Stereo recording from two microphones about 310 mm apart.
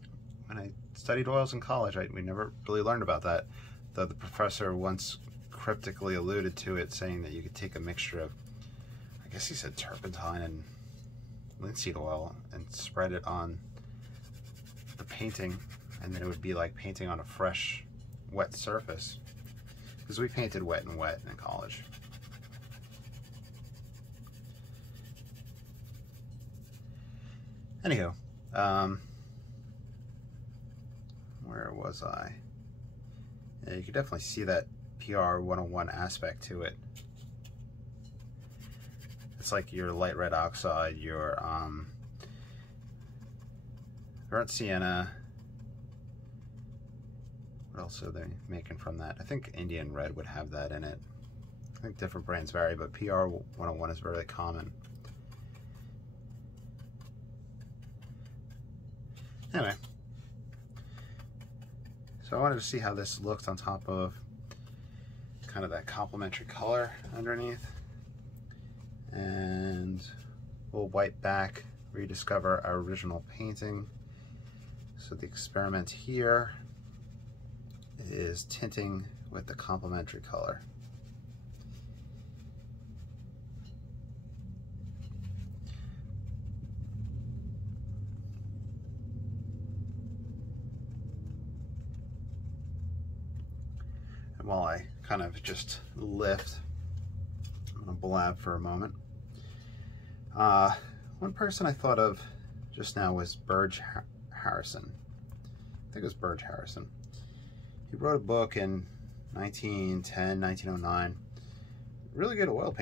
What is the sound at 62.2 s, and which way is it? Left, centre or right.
Speech, centre.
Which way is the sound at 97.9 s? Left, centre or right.
Centre.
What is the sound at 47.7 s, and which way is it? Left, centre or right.
Speech, centre.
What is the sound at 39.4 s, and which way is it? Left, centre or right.
Speech, centre.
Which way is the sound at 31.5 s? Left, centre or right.
Centre.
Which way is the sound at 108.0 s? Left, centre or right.
Centre.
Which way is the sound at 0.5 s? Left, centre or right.
Centre.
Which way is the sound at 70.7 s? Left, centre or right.
Centre.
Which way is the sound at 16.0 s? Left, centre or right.
Centre.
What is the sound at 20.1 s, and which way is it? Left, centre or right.
Speech, centre.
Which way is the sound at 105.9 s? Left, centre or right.
Centre.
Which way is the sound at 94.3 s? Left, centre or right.
Centre.